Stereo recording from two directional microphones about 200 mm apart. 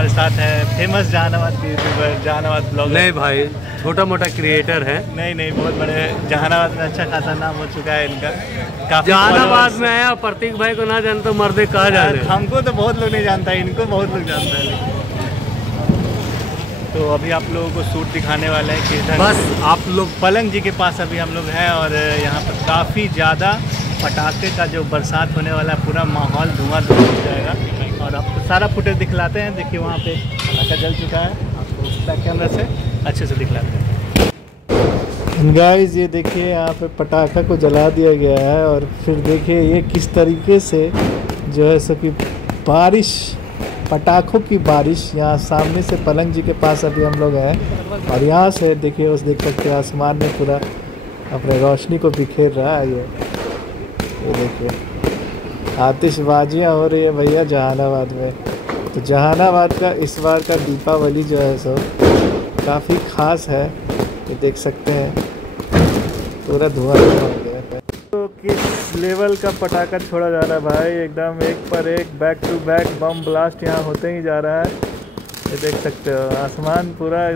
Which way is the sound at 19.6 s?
10° right (ahead or behind).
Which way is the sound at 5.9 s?
Centre (ahead or behind).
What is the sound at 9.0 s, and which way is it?
Speech, 5° right (ahead or behind).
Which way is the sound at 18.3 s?
Centre (ahead or behind).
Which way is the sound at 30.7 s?
20° left (ahead or behind).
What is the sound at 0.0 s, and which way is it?
Speech, centre (ahead or behind).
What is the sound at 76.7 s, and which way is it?
Speech, centre (ahead or behind).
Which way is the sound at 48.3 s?
25° left (ahead or behind).